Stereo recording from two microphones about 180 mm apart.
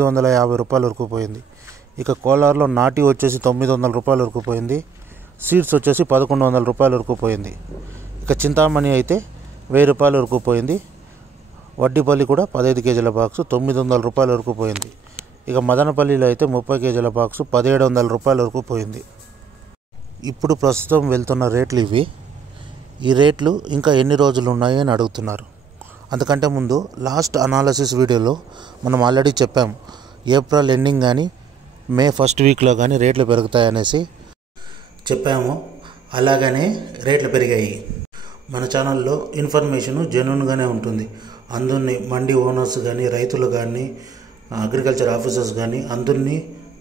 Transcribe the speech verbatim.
వందల యాభై రూపాయల వరకు పోయింది. ఇక కోలార్లో నాటి వచ్చేసి తొమ్మిది వందల రూపాయల వరకు పోయింది. సీడ్స్ వచ్చేసి పదకొండు వందల రూపాయల వరకు పోయింది. ఇక చింతామణి అయితే వెయ్యి రూపాయల వరకు పోయింది. వడ్డీపల్లి కూడా పదహైదు కేజీల బాక్సు తొమ్మిది వందల రూపాయల వరకు పోయింది. ఇక మదనపల్లిలో అయితే ముప్పై కేజీల బాక్సు పదిహేడు వందల రూపాయల వరకు పోయింది. ఇప్పుడు ప్రస్తుతం వెళ్తున్న రేట్లు ఇవి. ఈ రేట్లు ఇంకా ఎన్ని రోజులు ఉన్నాయి అని అడుగుతున్నారు. అందుకంటే ముందు లాస్ట్ అనాలసిస్ వీడియోలో మనం ఆల్రెడీ చెప్పాం ఏప్రిల్ ఎండింగ్ కానీ మే ఫస్ట్ వీక్లో కానీ రేట్లు పెరుగుతాయనేసి చెప్పాము. అలాగనే రేట్లు పెరిగాయి. మన ఛానల్లో ఇన్ఫర్మేషను జెన్యూన్గానే ఉంటుంది. అందరినీ మండి ఓనర్స్ కానీ రైతులు కానీ అగ్రికల్చర్ ఆఫీసర్స్ కానీ అందరినీ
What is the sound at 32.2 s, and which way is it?
A man's voice, 40° right (ahead or behind).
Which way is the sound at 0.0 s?
15° right (ahead or behind).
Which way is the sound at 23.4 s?
25° right (ahead or behind).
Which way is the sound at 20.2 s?
20° right (ahead or behind).